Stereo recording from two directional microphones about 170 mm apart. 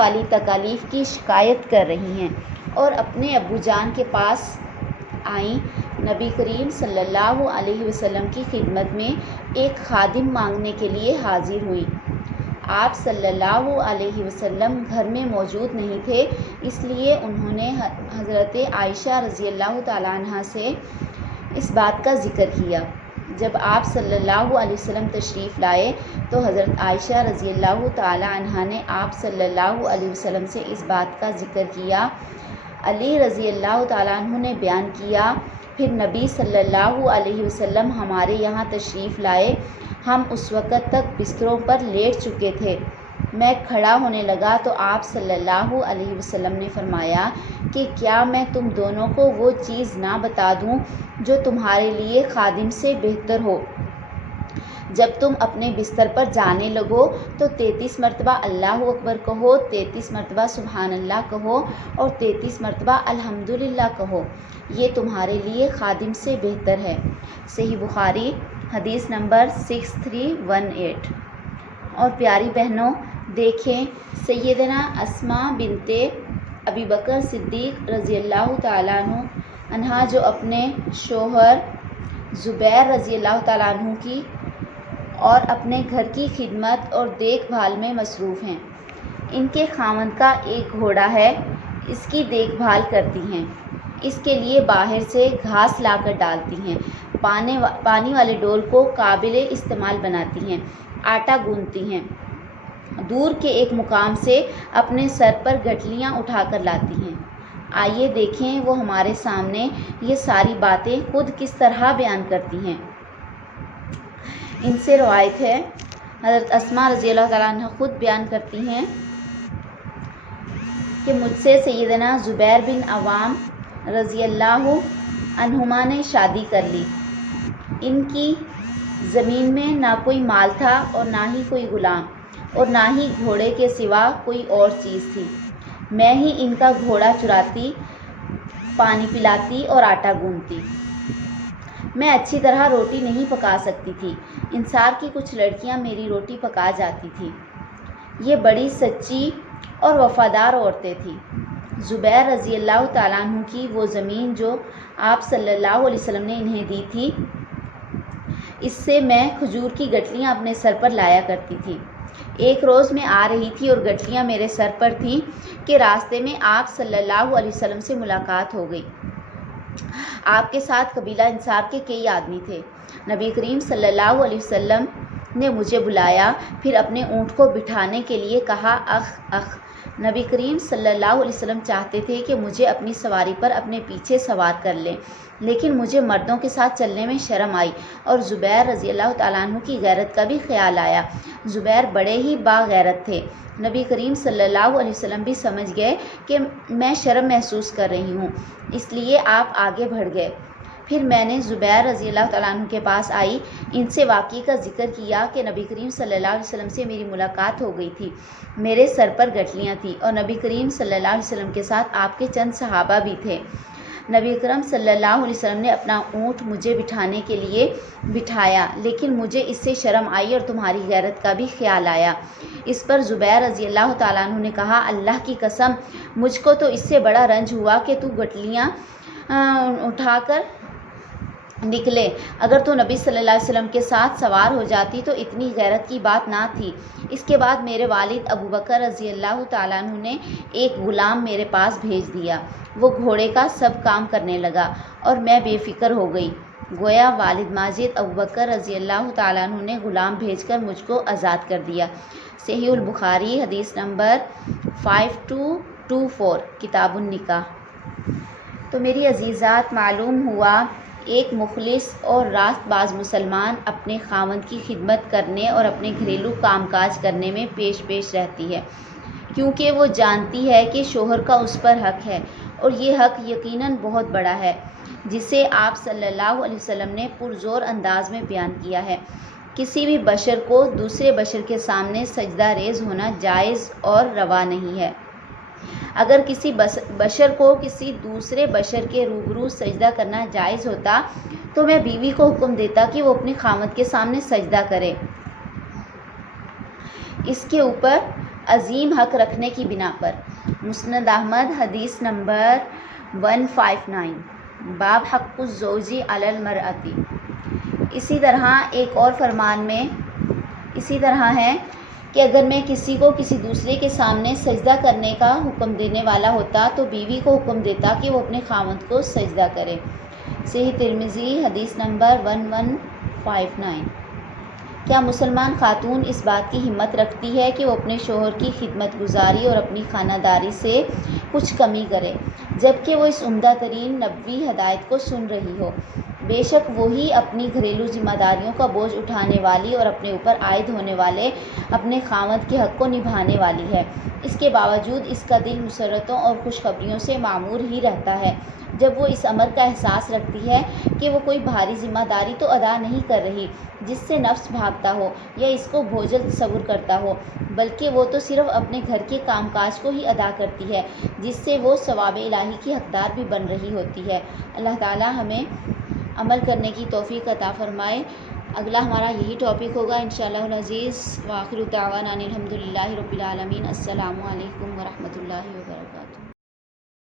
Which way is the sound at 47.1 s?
20° right (ahead or behind).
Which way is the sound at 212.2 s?
25° right (ahead or behind).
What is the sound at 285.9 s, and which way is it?
A woman's voice, 25° right (ahead or behind).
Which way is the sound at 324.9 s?
25° right (ahead or behind).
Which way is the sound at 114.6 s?
25° right (ahead or behind).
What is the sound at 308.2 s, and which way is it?
A woman's voice, 20° right (ahead or behind).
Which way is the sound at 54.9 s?
20° right (ahead or behind).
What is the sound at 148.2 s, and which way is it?
A woman's voice, 30° right (ahead or behind).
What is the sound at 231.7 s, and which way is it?
A woman's voice, 30° right (ahead or behind).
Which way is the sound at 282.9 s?
25° right (ahead or behind).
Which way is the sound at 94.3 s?
25° right (ahead or behind).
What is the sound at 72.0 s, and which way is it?
A woman's voice, 20° right (ahead or behind).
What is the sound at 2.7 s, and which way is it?
A woman's voice, 25° right (ahead or behind).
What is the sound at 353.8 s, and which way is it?
A woman's voice, 25° right (ahead or behind).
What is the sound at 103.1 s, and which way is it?
A woman's voice, 25° right (ahead or behind).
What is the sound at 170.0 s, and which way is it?
A woman's voice, 25° right (ahead or behind).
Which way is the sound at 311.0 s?
20° right (ahead or behind).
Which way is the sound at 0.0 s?
30° right (ahead or behind).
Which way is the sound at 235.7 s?
25° right (ahead or behind).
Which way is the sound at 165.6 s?
25° right (ahead or behind).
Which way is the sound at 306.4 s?
20° right (ahead or behind).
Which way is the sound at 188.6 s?
25° right (ahead or behind).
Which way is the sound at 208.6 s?
25° right (ahead or behind).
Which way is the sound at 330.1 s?
25° right (ahead or behind).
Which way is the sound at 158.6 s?
30° right (ahead or behind).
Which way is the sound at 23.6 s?
25° right (ahead or behind).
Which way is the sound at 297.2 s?
25° right (ahead or behind).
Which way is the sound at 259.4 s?
20° right (ahead or behind).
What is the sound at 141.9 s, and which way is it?
A woman's voice, 30° right (ahead or behind).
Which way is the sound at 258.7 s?
20° right (ahead or behind).